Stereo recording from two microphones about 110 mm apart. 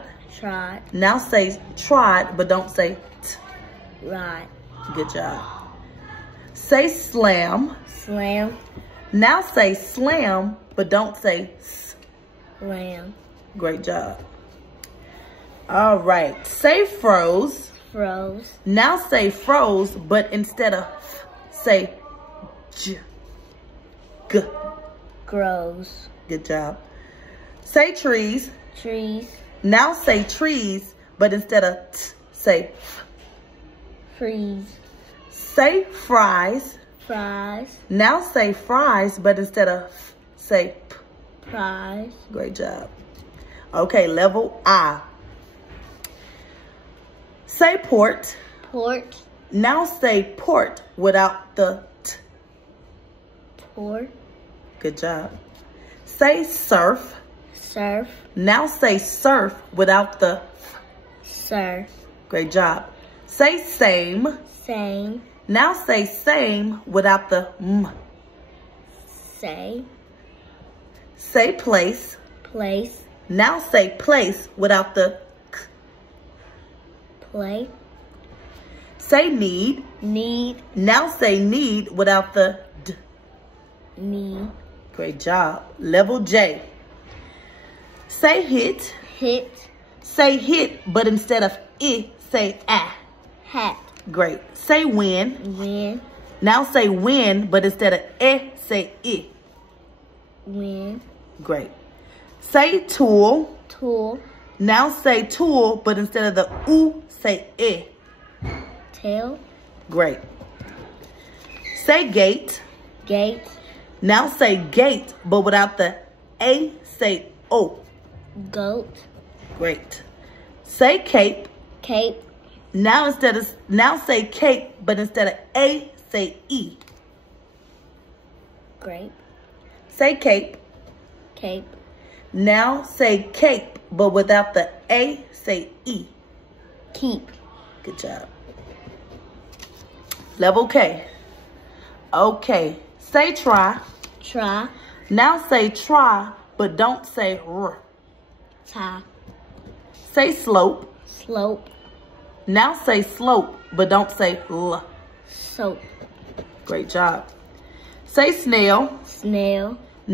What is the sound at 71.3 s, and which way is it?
A woman's voice, 20° left (ahead or behind).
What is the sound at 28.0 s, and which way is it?
A woman's voice, 20° left (ahead or behind).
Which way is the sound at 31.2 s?
20° left (ahead or behind).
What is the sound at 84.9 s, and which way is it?
A woman's voice, 20° left (ahead or behind).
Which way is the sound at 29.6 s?
20° left (ahead or behind).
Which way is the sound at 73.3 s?
20° left (ahead or behind).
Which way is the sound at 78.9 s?
20° left (ahead or behind).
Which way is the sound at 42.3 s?
20° left (ahead or behind).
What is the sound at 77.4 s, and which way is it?
Speech, 60° right (ahead or behind).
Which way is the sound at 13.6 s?
20° left (ahead or behind).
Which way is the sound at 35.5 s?
20° left (ahead or behind).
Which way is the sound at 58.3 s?
20° left (ahead or behind).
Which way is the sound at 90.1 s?
5° right (ahead or behind).